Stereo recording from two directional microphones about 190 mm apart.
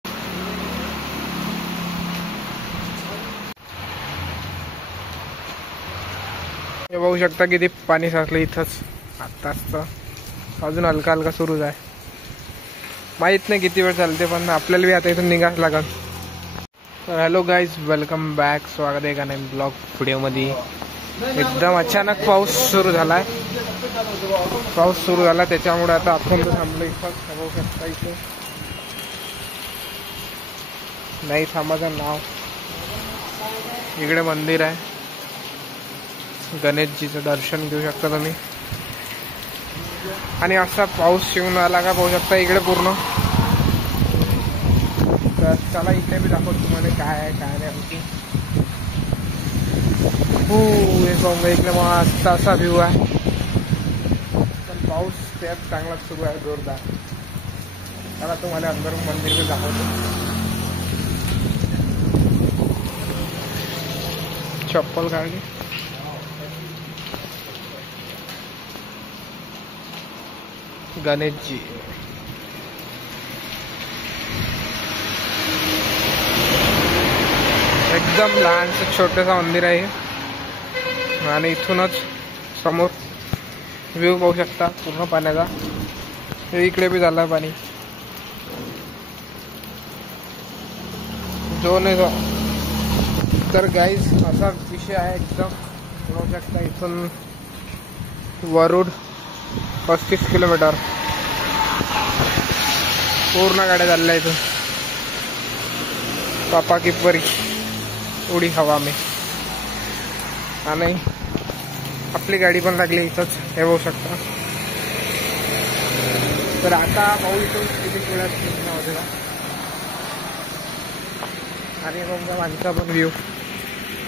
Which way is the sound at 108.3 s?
Centre (ahead or behind).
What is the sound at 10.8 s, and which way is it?
Speech, 15° right (ahead or behind).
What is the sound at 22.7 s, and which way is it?
Speech, 5° left (ahead or behind).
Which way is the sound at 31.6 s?
20° right (ahead or behind).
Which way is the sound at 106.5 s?
5° left (ahead or behind).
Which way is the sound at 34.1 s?
Centre (ahead or behind).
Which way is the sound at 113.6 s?
Centre (ahead or behind).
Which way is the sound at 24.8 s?
10° right (ahead or behind).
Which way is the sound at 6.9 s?
Centre (ahead or behind).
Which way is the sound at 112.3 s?
10° right (ahead or behind).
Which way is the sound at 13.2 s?
5° right (ahead or behind).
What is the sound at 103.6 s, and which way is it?
Speech, 15° left (ahead or behind).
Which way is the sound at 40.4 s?
5° right (ahead or behind).